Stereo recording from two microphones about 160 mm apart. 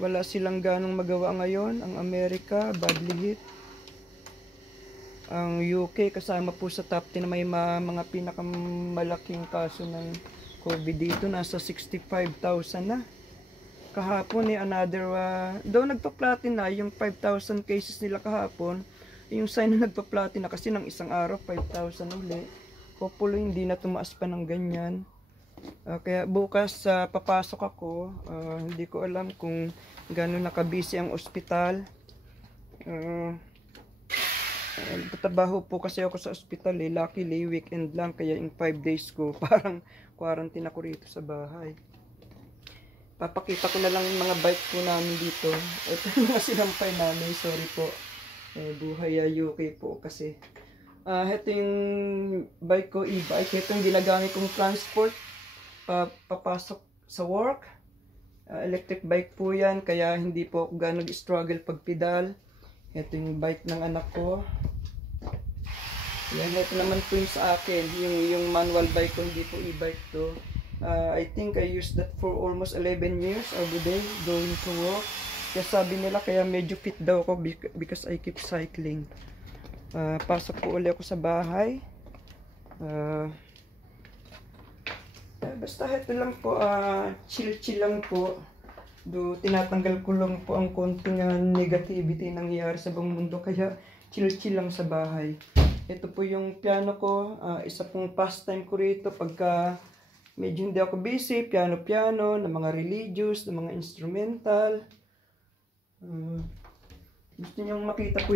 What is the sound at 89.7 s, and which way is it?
Speech, 5° left (ahead or behind).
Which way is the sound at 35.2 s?
5° right (ahead or behind).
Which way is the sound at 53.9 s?
25° right (ahead or behind).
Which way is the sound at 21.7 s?
5° left (ahead or behind).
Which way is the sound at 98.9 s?
5° right (ahead or behind).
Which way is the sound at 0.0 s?
Centre (ahead or behind).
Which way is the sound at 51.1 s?
35° right (ahead or behind).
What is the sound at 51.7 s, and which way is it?
Frying, 25° right (ahead or behind).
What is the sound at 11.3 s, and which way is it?
Speech, 5° right (ahead or behind).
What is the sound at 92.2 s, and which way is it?
Speech, 5° left (ahead or behind).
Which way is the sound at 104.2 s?
25° right (ahead or behind).